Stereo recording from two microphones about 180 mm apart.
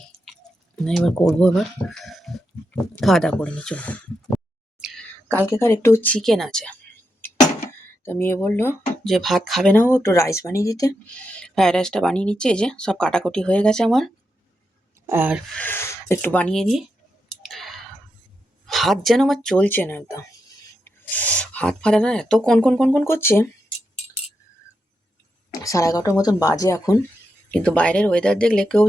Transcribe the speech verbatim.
এবার করবো, এবার খাওয়া দাওয়া করে নি। চলো, কালকেকার একটু চিকেন আছে, তা মেয়ে বললো যে ভাত খাবে না, ও একটু রাইস বানিয়ে দিতে। ফ্রাইড রাইসটা বানিয়ে নিচ্ছে। এই যে সব কাটাকুটি হয়ে গেছে আমার, আর একটু বানিয়ে দিই। হাত যেন আমার চলছে না, একদম হাত ফাটা না, এত কনকন কনকন করছে। সাড়ে এগারোটার মতন বাজে এখন, কিন্তু বাইরের ওয়েদার দেখলে কেউ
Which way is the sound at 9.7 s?
15° left (ahead or behind).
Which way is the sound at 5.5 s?
15° left (ahead or behind).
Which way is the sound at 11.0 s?
5° left (ahead or behind).